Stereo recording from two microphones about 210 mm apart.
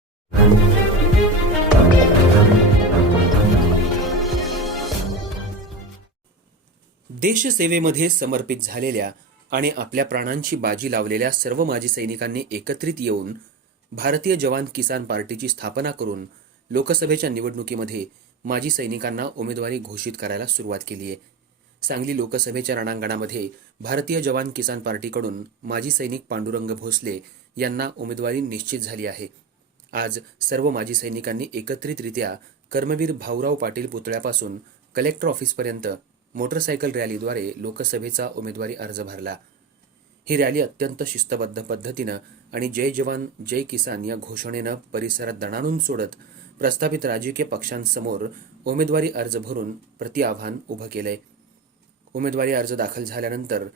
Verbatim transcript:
देशसेवेमध्ये समर्पित झालेल्या आणि आपल्या प्राणांची बाजी लावलेल्या सर्व माजी सैनिकांनी एकत्रित येऊन भारतीय जवान किसान पार्टीची स्थापना करून लोकसभेच्या निवडणुकीमध्ये माजी सैनिकांना उमेदवारी घोषित करायला सुरुवात केली आहे. सांगली लोकसभेच्या रणांगणामध्ये भारतीय जवान किसान पार्टीकडून माजी सैनिक पांडुरंग भोसले यांना उमेदवारी निश्चित झाली आहे. आज सर्व माजी सैनिकांनी एकत्रितरित्या कर्मवीर भाऊराव पाटील पुतळ्यापासून कलेक्टर ऑफिसपर्यंत मोटरसायकल रॅलीद्वारे लोकसभेचा उमेदवारी अर्ज भरला. ही रॅली अत्यंत शिस्तबद्ध पद्धतीनं आणि जय जवान जय किसान या घोषणेनं परिसरात दणाणून सोडत प्रस्थापित राजकीय पक्षांसमोर उमेदवारी अर्ज भरून प्रतिआव्हान उभं केलंय. उमेदवारी अर्ज दाखल झाल्यानंतर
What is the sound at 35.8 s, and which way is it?
Speech, 40° right (ahead or behind).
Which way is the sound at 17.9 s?
45° right (ahead or behind).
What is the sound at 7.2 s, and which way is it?
Speech, 40° right (ahead or behind).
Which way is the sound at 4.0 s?
Centre (ahead or behind).